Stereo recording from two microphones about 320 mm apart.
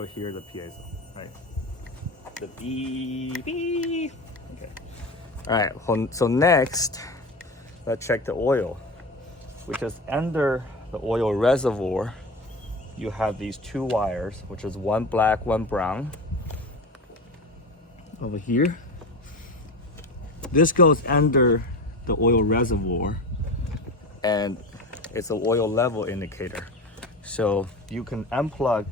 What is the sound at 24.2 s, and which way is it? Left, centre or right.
Speech, centre.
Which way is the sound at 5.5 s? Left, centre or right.
Centre.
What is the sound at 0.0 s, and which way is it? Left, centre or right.
Speech, centre.